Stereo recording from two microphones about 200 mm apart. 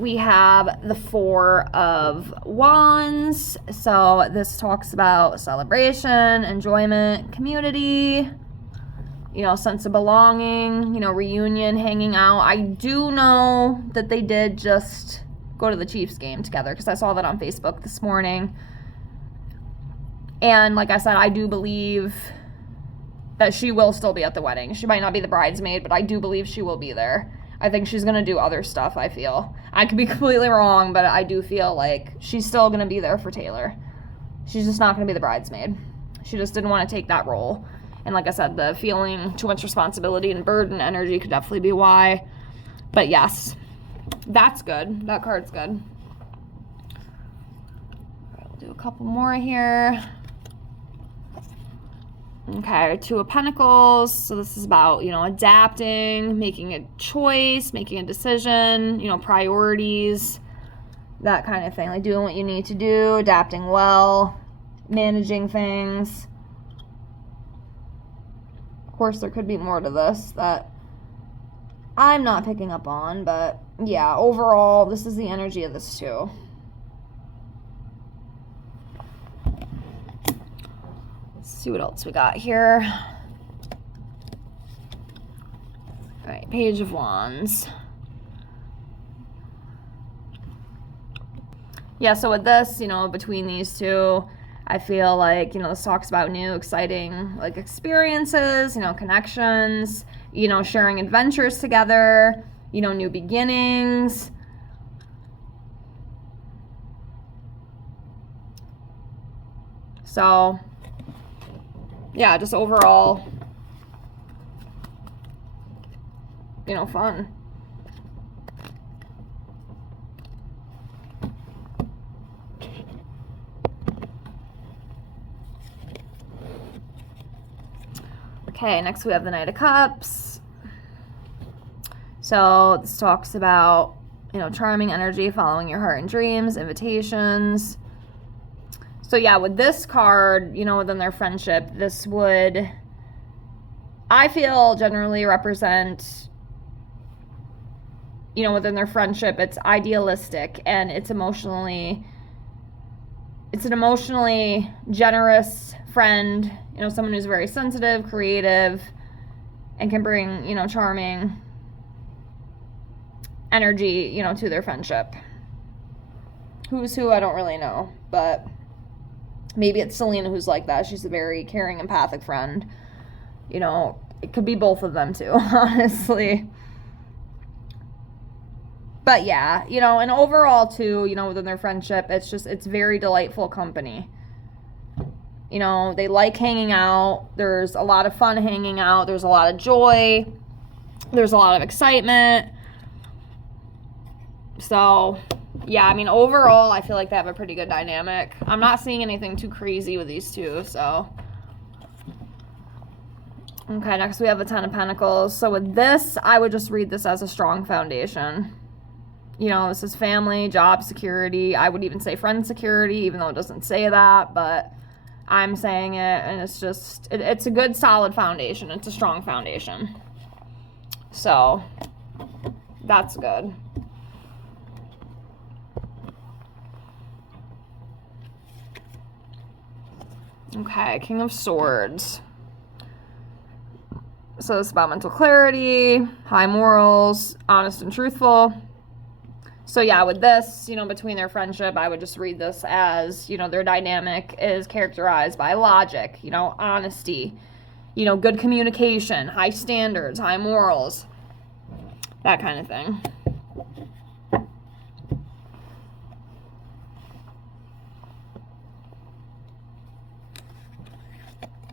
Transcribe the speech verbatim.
We have the Four of Wands. So this talks about celebration, enjoyment, community, you know, sense of belonging, you know, reunion, hanging out. I do know that they did just go to the Chiefs game together because I saw that on Facebook this morning. And like I said, I do believe that she will still be at the wedding. She might not be the bridesmaid, but I do believe she will be there. I think she's going to do other stuff, I feel. I could be completely wrong, but I do feel like she's still going to be there for Taylor. She's just not going to be the bridesmaid. She just didn't want to take that role. And like I said, the feeling too much responsibility and burden energy could definitely be why. But yes, that's good. That card's good. I'll do a couple more here. Okay, Two of Pentacles. So this is about, you know, adapting, making a choice, making a decision, you know, priorities, that kind of thing. Like doing what you need to do, adapting well, managing things. Of course, there could be more to this that I'm not picking up on, but yeah, overall, this is the energy of this too. See what else we got here. All right, Page of Wands. Yeah, so with this, you know, between these two, I feel like, you know, this talks about new, exciting, like, experiences, you know, connections, you know, sharing adventures together, you know, new beginnings. So yeah, just overall, you know, fun. Okay, next we have the Knight of Cups. So this talks about, you know, charming energy, following your heart and dreams, invitations. So yeah, with this card, you know, within their friendship, this would, I feel, generally represent, you know, within their friendship, it's idealistic and it's emotionally, it's an emotionally generous friend, you know, someone who's very sensitive, creative, and can bring, you know, charming energy, you know, to their friendship. Who's who, I don't really know, but maybe it's Selena who's like that. She's a very caring, empathic friend. You know, it could be both of them too, honestly. But yeah, you know, and overall too, you know, within their friendship, it's just, it's very delightful company. You know, they like hanging out. There's a lot of fun hanging out. There's a lot of joy. There's a lot of excitement. So yeah, I mean, overall, I feel like they have a pretty good dynamic. I'm not seeing anything too crazy with these two, so. Okay, next we have the Ten of Pentacles. So with this, I would just read this as a strong foundation. You know, this is family, job security. I would even say friend security, even though it doesn't say that, but I'm saying it, and it's just, it, it's a good, solid foundation. It's a strong foundation. So, that's good. Okay, King of Swords. So it's about mental clarity, high morals, honest and truthful. So yeah, with this, you know, between their friendship, I would just read this as, you know, their dynamic is characterized by logic, you know, honesty, you know, good communication, high standards, high morals, that kind of thing.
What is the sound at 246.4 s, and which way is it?
A woman's voice, 20° left (ahead or behind).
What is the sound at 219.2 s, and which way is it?
Speech, 45° left (ahead or behind).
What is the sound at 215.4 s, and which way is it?
A woman's voice, 20° left (ahead or behind).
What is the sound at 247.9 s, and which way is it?
A woman's voice, 20° left (ahead or behind).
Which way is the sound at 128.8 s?
15° left (ahead or behind).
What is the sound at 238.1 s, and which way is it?
A woman's voice, 20° left (ahead or behind).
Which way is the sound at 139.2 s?
20° left (ahead or behind).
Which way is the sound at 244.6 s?
20° left (ahead or behind).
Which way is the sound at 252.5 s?
40° left (ahead or behind).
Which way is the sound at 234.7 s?
20° left (ahead or behind).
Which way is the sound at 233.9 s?
25° left (ahead or behind).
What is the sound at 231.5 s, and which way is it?
A woman's voice, 25° left (ahead or behind).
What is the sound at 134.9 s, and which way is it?
A woman's voice, 15° left (ahead or behind).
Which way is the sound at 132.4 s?
20° left (ahead or behind).